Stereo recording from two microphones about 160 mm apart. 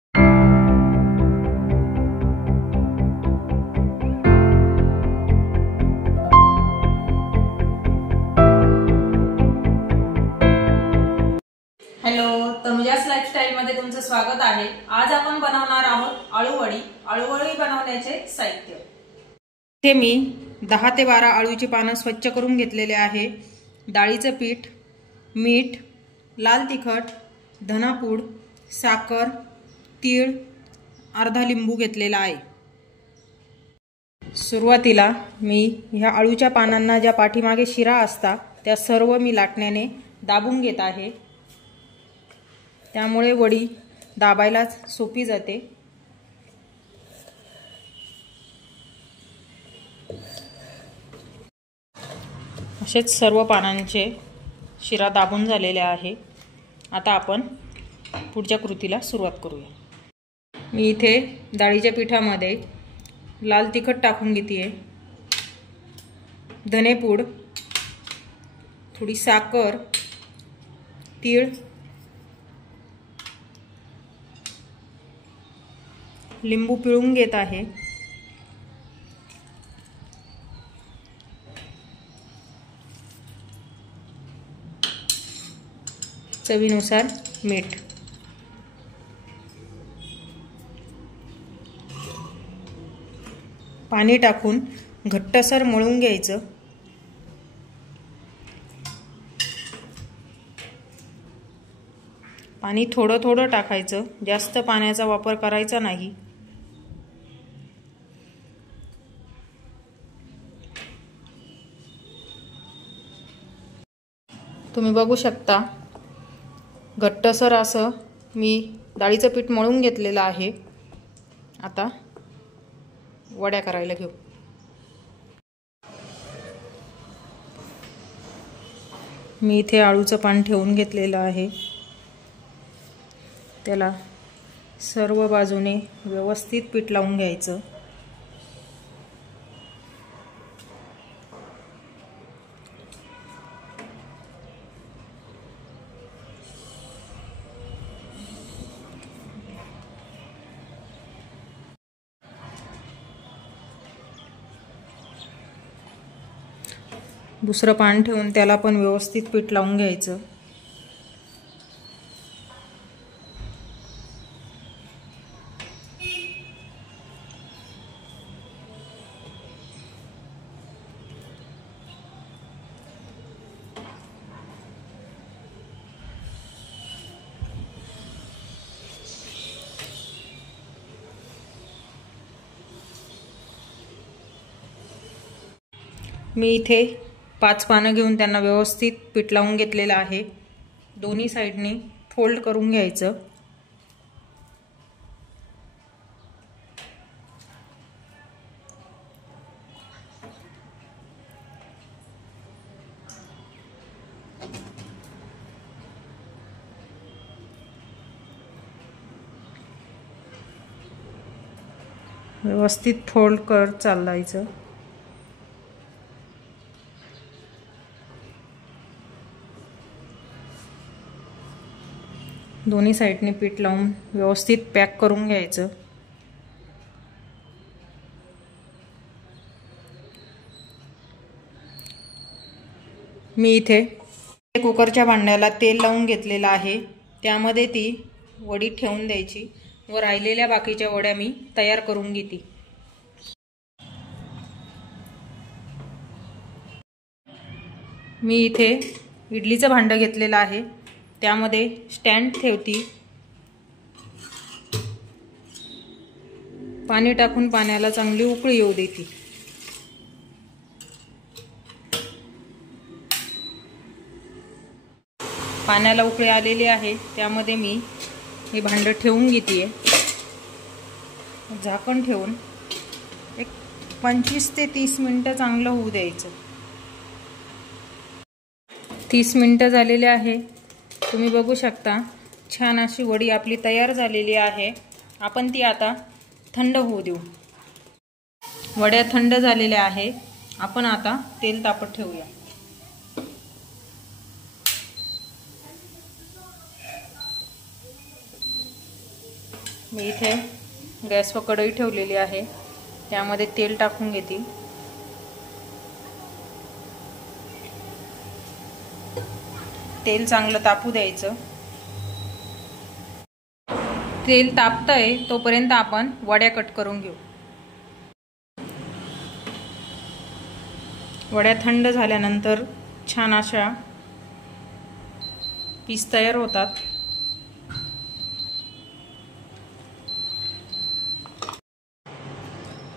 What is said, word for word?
Hello, तनुजास lifestyle मध्ये तुमचं स्वागत आहे। आज आपण बनवणार आहोत आळूवडी। आळूवडी बनवण्याचे साहित्य। इथे मी दहा ते बारा आळूची पानं स्वच्छ करून घेतलेले आहे। डाळीचं पीठ, मीठ, लाल तिखट, धनापूड, साखर, तीळ, अर्धा लिंबू घेतलेला आहे। सुरुवातीला मी ह्या आळूच्या पानांना ज्या पाठीमागे शिरा असतात त्या सर्व मी लाटण्याने दाबून घेत आहे। त्यामुळे वडी दाबायला सोपी जाते। असेच सर्व पानांचे शिरा दाबून झालेले आहे। आता आपण पुढच्या कृतीला सुरुवात करूया। मी इथे डाळीच्या पिठामध्ये लाल तिखट टाकून घेते, धनेपूड, थोडी साखर, तीळ, लिंबू पिळून घेत आहे। चवीनुसार मीठ। पाणी टाकून घट्टसर मळून घ्यायचं। पाणी थोडं थोडं टाकायचं, जास्त पाण्याचा वापर करायचा नाही। तुम्ही बघू शकता घट्टसर असं मी डाळीचं पीठ मळून घेतलेलं आहे। आता वड्या करायला घेऊ। मी इथे आळूचं पान ठेवून घेतलेलं आहे। त्याला सर्व बाजूने व्यवस्थित पीठ लावून घ्यायचं। दुसरं पान ठेवून त्याला पण व्यवस्थित पीठ लावून घ्यायचं। मी इथे पाच पानं घेऊन त्यांना व्यवस्थित पीठ लावून घेतलेलं आहे। दोन्ही साइडनी फोल्ड करून घ्यायचं। व्यवस्थित फोल्ड कर चालायचं। दोन्ही साइडनी पीठ लावून व्यवस्थित पॅक करून घ्यायचं। मी इथे कुकरच्या भांड्याला तेल लावून घेतलेलं आहे। त्यामध्ये ती वडी ठेवून द्यायची व राहिलेल्या बाकीच्या वड्या मी तयार करून घेते। मी इथे इडलीचं भांडं घेतलेलं आहे। त्यामध्ये स्टँड ठेवती। पाणी टाकून पाण्याला चांगली उकळी येऊ देते। पाण्याला उकळी आलेली आहे। त्यामध्ये मी हे भांडं ठेवून घेते। झाकण ठेवून एक पंचवीस ते तीस मिनिटं चांगलं होऊ द्यायचं। तीस मिनिटं झालेले आहे। तुम्ही बघू शकता छान अशी वडी आपली तयार झालेली आहे। आपण ती आता थंड होऊ देऊ। वड्या थंड झालेल्या आहे। आपण आता तेल तापत ठेवूया। मी इथे गॅसवर कढई ठेवलेली आहे। त्यामध्ये तेल टाकून घेते। तेल चांगलं तापू द्यायचं। तेल तापतंय तोपर्यंत आपण वड्या कट करून घेऊ। वड्या थंड झाल्यानंतर छान अशा पीस तयार होतात।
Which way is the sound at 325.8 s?
40° left (ahead or behind).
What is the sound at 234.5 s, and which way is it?
Speech, 55° left (ahead or behind).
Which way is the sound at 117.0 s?
40° left (ahead or behind).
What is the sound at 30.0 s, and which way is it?
Speech, 80° left.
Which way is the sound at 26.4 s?
90° left.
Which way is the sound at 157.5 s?
90° left.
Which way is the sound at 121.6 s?
40° left (ahead or behind).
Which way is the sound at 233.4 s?
90° left.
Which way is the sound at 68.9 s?
90° left.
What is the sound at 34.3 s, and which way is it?
Speech, 90° left.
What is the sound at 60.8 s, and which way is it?
A woman's voice, 90° left.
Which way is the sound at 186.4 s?
50° left (ahead or behind).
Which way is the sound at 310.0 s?
20° left (ahead or behind).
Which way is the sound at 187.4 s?
65° left (ahead or behind).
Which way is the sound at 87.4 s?
55° left (ahead or behind).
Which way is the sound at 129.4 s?
65° left (ahead or behind).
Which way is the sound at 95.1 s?
65° left (ahead or behind).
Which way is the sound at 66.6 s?
90° left.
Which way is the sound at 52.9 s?
50° left (ahead or behind).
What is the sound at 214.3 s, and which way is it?
A woman's voice, 90° left.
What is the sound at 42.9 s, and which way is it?
A woman's voice, 75° left (ahead or behind).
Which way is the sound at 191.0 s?
90° left.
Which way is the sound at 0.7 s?
Centre (ahead or behind).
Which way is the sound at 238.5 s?
55° left (ahead or behind).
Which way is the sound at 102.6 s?
50° left (ahead or behind).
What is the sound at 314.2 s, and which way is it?
A woman's voice, 30° left (ahead or behind).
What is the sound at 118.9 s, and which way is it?
A woman's voice, 40° left (ahead or behind).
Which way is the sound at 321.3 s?
45° left (ahead or behind).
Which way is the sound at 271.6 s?
50° left (ahead or behind).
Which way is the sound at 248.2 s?
35° left (ahead or behind).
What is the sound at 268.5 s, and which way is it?
Speech, 65° left (ahead or behind).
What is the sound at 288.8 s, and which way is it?
A woman's voice, 35° left (ahead or behind).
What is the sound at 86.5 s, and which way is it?
Speech, 75° left (ahead or behind).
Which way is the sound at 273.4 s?
20° left (ahead or behind).